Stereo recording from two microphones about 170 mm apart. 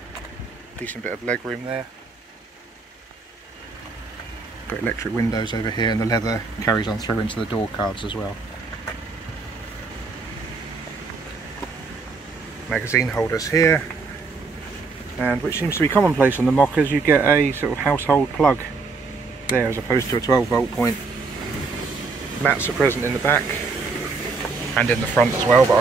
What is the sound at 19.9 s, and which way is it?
Speech, 20° left (ahead or behind).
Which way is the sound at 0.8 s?
5° left (ahead or behind).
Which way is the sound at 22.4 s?
10° left (ahead or behind).